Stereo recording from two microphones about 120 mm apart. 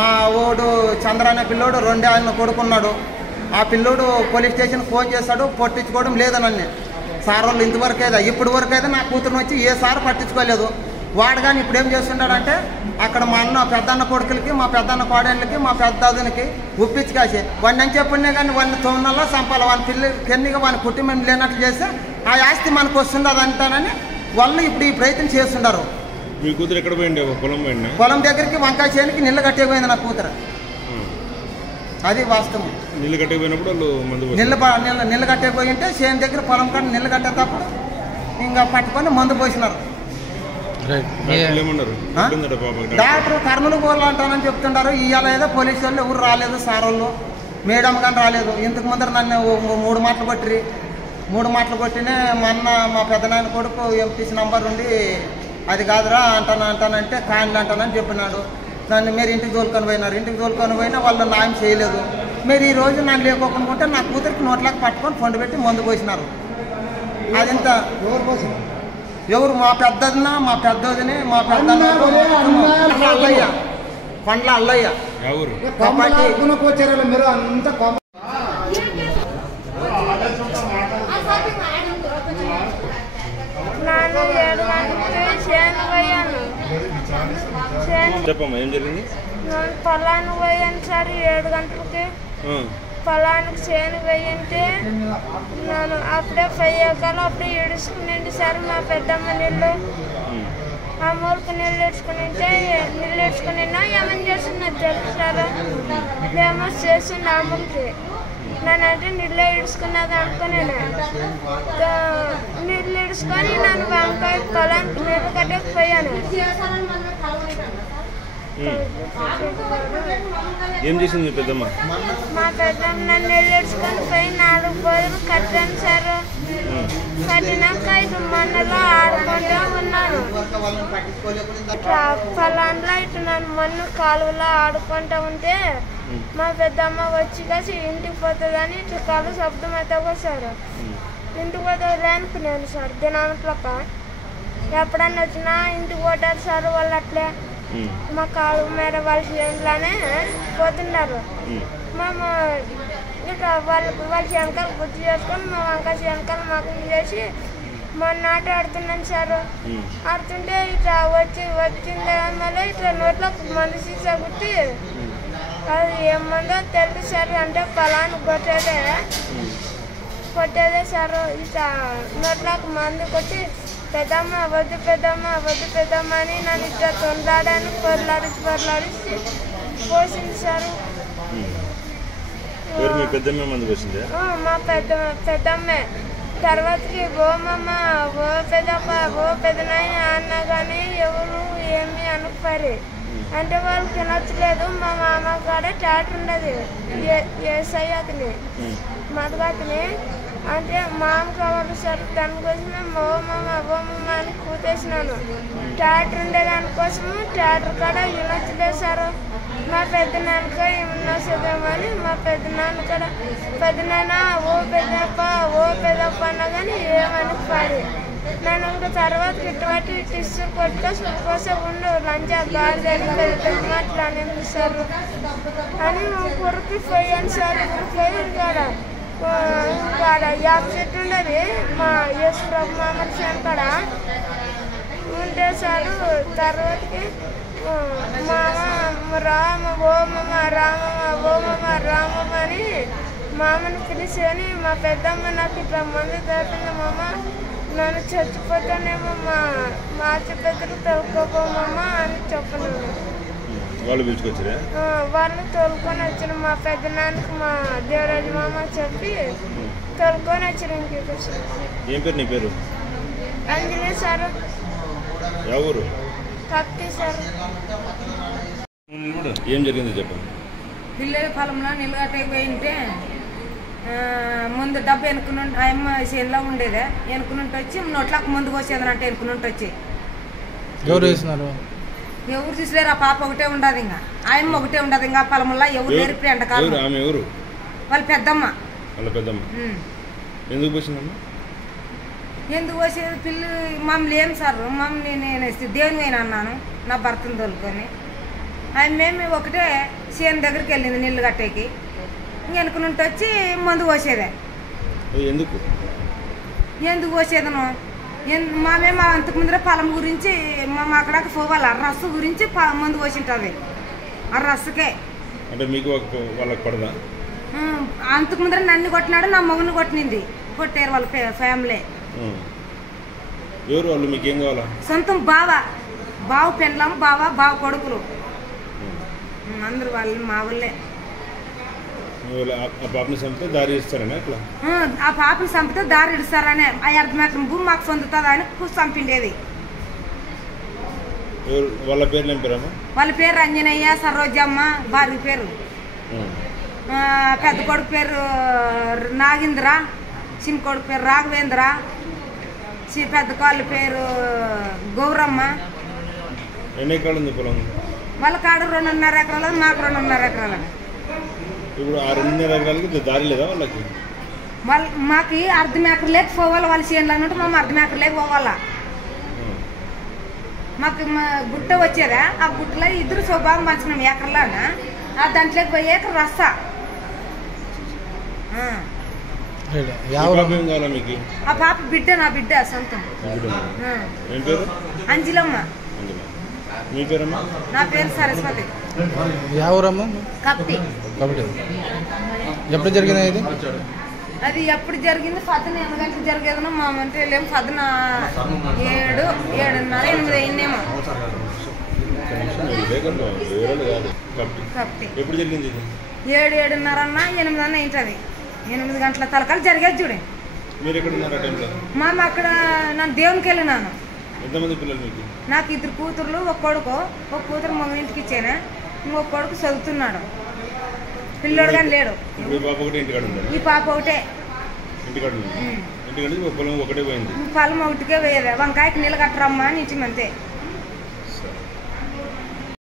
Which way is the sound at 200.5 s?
15° left (ahead or behind).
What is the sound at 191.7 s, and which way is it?
Speech, 20° left (ahead or behind).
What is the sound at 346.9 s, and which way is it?
Speech, 15° left (ahead or behind).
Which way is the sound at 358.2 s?
15° left (ahead or behind).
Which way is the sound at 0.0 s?
20° left (ahead or behind).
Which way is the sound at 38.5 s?
25° left (ahead or behind).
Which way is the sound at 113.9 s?
15° left (ahead or behind).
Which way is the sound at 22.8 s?
20° left (ahead or behind).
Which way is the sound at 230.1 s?
20° left (ahead or behind).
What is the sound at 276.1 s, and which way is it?
A woman's voice, 20° left (ahead or behind).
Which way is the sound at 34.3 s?
25° left (ahead or behind).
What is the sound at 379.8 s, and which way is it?
Speech, 10° right (ahead or behind).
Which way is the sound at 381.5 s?
20° left (ahead or behind).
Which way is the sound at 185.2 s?
10° left (ahead or behind).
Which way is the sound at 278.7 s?
20° left (ahead or behind).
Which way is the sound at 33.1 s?
90° left.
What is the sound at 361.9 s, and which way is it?
A man's voice, 90° left.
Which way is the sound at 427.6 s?
20° left (ahead or behind).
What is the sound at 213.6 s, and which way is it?
Speech, 20° left (ahead or behind).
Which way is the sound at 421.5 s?
20° left (ahead or behind).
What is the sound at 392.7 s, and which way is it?
A man's voice, 15° right (ahead or behind).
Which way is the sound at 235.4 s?
20° left (ahead or behind).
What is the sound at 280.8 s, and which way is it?
A man's voice, 10° right (ahead or behind).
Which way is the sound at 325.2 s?
20° left (ahead or behind).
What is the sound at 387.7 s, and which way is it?
A woman's voice, 20° left (ahead or behind).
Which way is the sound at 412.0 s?
20° left (ahead or behind).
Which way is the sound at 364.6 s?
20° left (ahead or behind).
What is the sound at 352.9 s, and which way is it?
Speech, 15° left (ahead or behind).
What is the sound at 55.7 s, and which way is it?
A man's voice, 25° left (ahead or behind).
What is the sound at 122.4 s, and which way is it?
Speech, 25° left (ahead or behind).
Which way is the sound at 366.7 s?
25° left (ahead or behind).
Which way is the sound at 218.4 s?
20° left (ahead or behind).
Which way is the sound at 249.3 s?
10° left (ahead or behind).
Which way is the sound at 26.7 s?
65° left (ahead or behind).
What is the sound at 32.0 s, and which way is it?
A man's voice, 25° left (ahead or behind).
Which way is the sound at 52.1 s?
25° left (ahead or behind).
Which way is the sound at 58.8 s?
25° left (ahead or behind).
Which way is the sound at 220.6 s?
20° left (ahead or behind).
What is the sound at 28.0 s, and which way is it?
A man's voice, 20° left (ahead or behind).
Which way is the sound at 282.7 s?
15° left (ahead or behind).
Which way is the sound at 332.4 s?
90° left.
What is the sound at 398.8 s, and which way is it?
A woman's voice, 10° left (ahead or behind).